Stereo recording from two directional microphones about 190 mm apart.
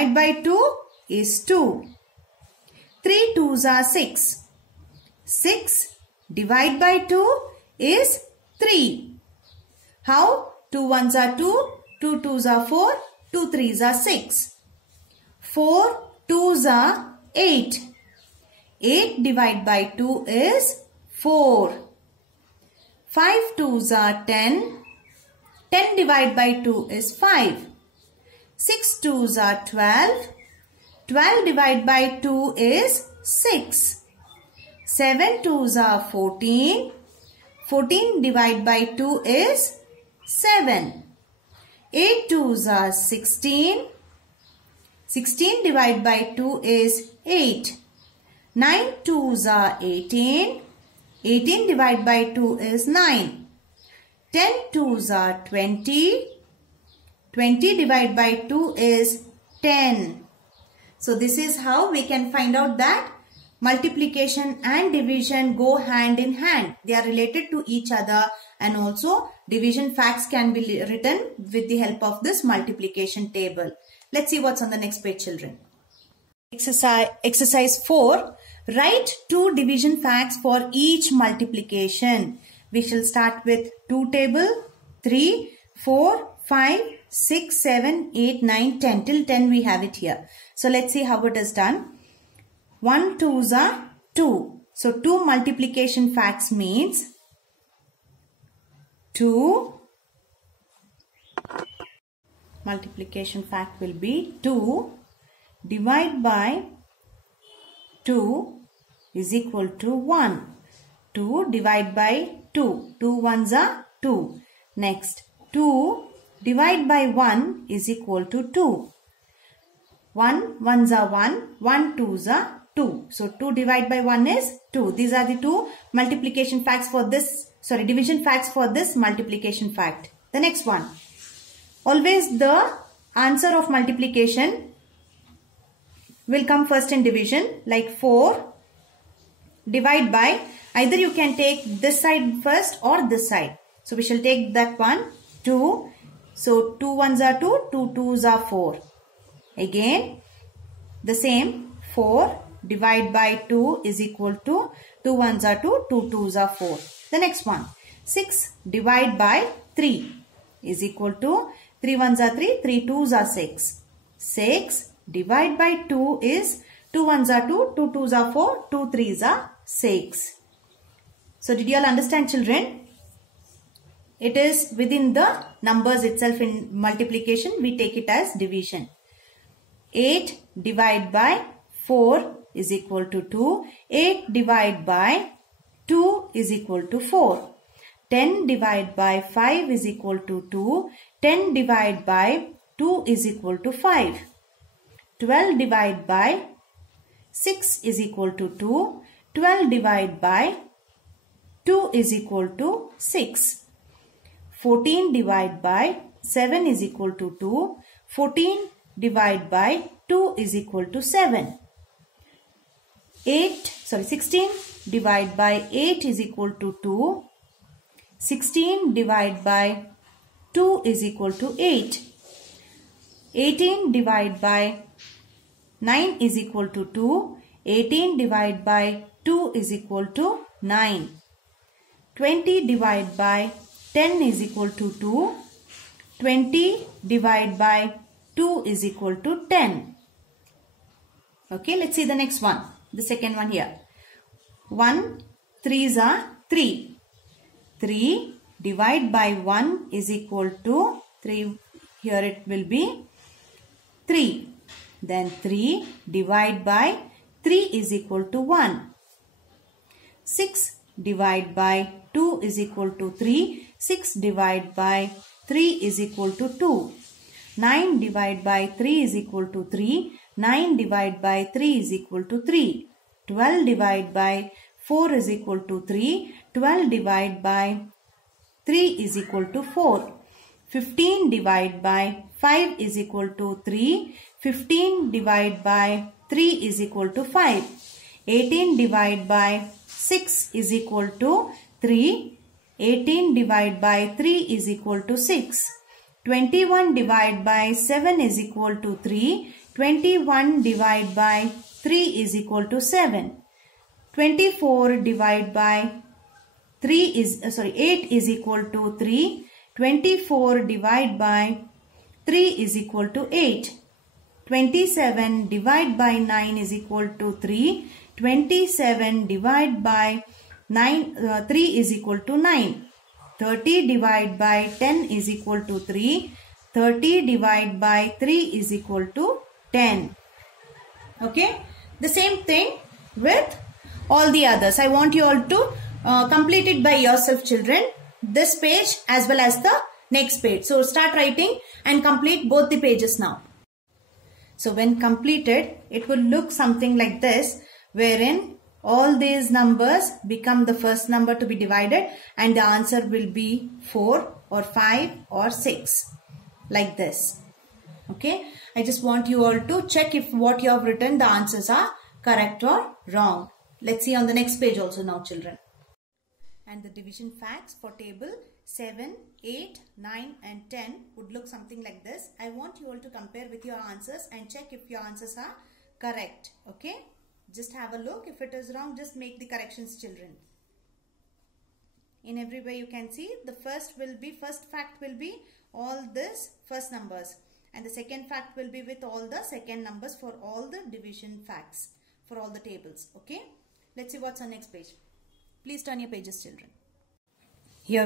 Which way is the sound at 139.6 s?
45° right (ahead or behind).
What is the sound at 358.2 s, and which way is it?
Speech, 60° right (ahead or behind).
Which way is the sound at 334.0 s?
45° right (ahead or behind).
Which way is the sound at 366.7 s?
55° right (ahead or behind).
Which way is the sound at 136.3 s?
45° right (ahead or behind).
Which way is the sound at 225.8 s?
45° right (ahead or behind).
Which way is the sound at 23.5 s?
50° right (ahead or behind).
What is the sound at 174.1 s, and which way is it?
A woman's voice, 45° right (ahead or behind).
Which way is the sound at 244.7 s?
45° right (ahead or behind).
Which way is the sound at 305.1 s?
45° right (ahead or behind).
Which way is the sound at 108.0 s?
40° right (ahead or behind).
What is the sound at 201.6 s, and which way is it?
Speech, 45° right (ahead or behind).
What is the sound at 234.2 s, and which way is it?
A woman's voice, 45° right (ahead or behind).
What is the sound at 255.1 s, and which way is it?
Speech, 40° right (ahead or behind).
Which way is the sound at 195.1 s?
40° right (ahead or behind).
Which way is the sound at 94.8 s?
45° right (ahead or behind).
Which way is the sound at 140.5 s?
45° right (ahead or behind).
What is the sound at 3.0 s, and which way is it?
A woman's voice, 50° right (ahead or behind).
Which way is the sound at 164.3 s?
45° right (ahead or behind).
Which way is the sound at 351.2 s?
50° right (ahead or behind).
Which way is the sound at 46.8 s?
55° right (ahead or behind).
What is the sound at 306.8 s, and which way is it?
A woman's voice, 45° right (ahead or behind).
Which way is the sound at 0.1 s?
55° right (ahead or behind).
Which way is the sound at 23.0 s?
50° right (ahead or behind).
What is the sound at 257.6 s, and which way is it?
A woman's voice, 40° right (ahead or behind).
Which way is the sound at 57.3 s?
55° right (ahead or behind).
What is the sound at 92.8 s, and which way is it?
Speech, 45° right (ahead or behind).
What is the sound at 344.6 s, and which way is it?
A woman's voice, 55° right (ahead or behind).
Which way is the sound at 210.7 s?
45° right (ahead or behind).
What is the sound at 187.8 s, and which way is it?
Speech, 45° right (ahead or behind).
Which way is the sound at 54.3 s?
50° right (ahead or behind).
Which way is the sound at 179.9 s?
45° right (ahead or behind).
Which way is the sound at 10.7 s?
50° right (ahead or behind).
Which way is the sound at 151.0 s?
45° right (ahead or behind).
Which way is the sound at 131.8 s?
45° right (ahead or behind).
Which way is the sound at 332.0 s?
55° right (ahead or behind).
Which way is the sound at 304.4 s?
45° right (ahead or behind).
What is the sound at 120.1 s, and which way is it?
Speech, 45° right (ahead or behind).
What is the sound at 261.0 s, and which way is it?
A woman's voice, 40° right (ahead or behind).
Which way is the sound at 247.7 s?
40° right (ahead or behind).